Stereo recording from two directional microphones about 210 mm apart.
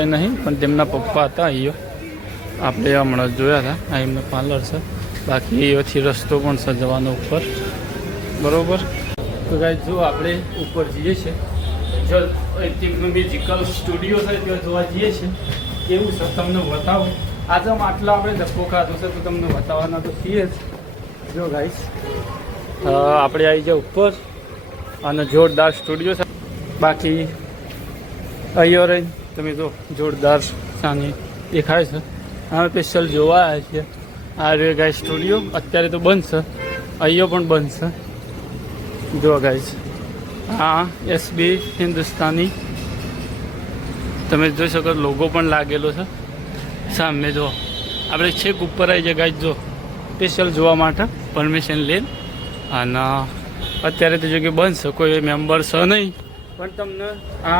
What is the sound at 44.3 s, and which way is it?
A man's voice, centre (ahead or behind).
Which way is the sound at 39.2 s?
15° left (ahead or behind).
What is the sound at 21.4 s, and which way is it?
A man's voice, 15° left (ahead or behind).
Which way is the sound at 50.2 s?
20° left (ahead or behind).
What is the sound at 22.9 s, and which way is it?
Speech, centre (ahead or behind).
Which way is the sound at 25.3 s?
15° left (ahead or behind).